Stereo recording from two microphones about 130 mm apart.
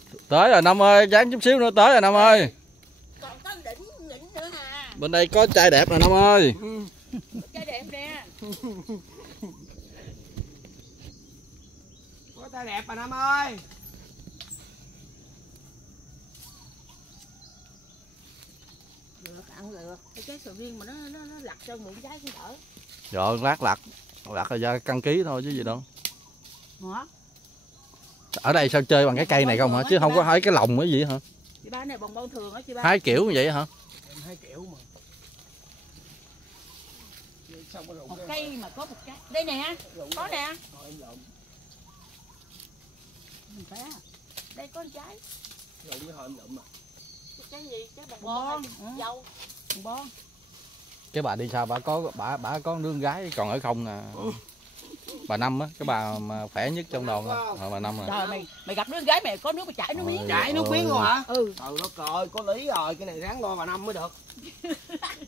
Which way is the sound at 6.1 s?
15° left (ahead or behind).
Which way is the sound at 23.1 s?
15° right (ahead or behind).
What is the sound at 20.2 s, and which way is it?
Speech, 20° left (ahead or behind).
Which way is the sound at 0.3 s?
5° right (ahead or behind).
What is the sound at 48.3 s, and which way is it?
Speech, 25° left (ahead or behind).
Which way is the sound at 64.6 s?
5° right (ahead or behind).